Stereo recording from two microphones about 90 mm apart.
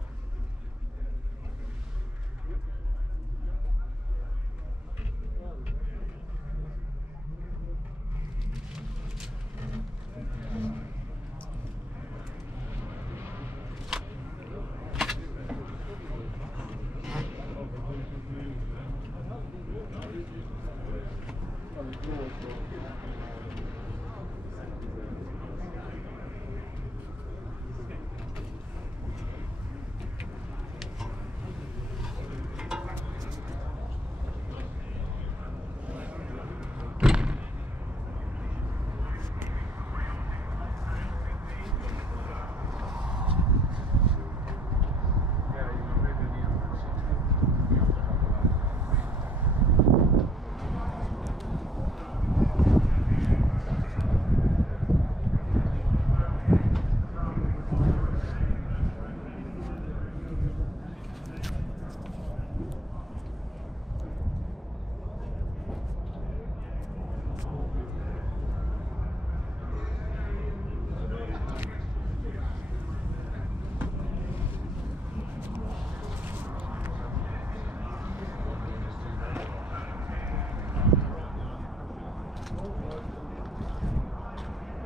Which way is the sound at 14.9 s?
5° right (ahead or behind).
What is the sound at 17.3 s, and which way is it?
Vehicle, 25° right (ahead or behind).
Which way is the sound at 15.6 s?
20° right (ahead or behind).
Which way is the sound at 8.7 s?
5° right (ahead or behind).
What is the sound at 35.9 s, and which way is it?
Vehicle, 15° right (ahead or behind).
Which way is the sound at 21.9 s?
25° right (ahead or behind).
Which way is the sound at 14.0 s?
25° right (ahead or behind).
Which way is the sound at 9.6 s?
15° right (ahead or behind).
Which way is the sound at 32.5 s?
10° right (ahead or behind).